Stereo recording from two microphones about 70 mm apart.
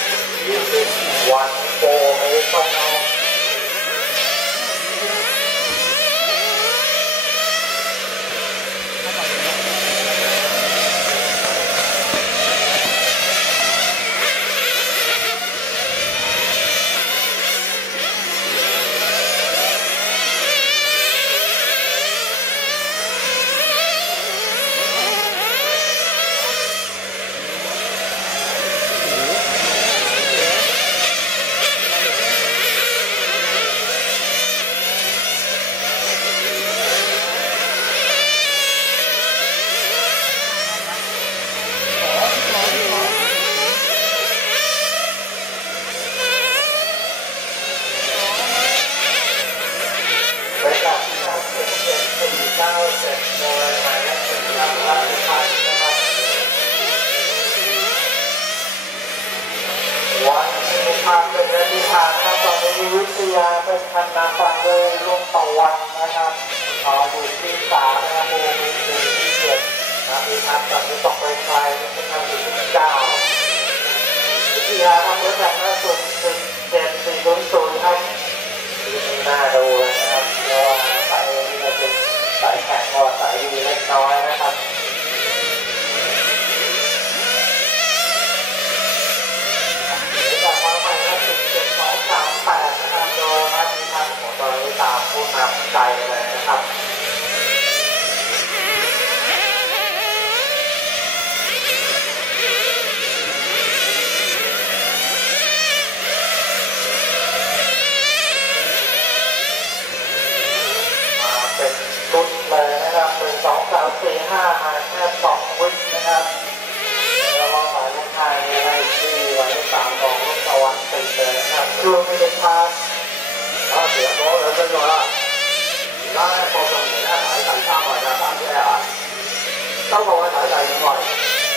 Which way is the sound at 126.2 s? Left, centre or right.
Left.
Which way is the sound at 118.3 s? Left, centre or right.
Left.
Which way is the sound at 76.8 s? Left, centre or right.
Centre.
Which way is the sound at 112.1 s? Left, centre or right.
Right.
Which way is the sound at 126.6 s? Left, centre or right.
Left.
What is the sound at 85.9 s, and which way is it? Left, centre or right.
Vehicle, left.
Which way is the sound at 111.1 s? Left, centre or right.
Centre.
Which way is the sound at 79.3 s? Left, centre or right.
Right.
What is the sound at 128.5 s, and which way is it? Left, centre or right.
Music, centre.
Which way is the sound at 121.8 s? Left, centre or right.
Right.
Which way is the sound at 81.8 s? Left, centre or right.
Right.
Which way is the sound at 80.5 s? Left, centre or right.
Centre.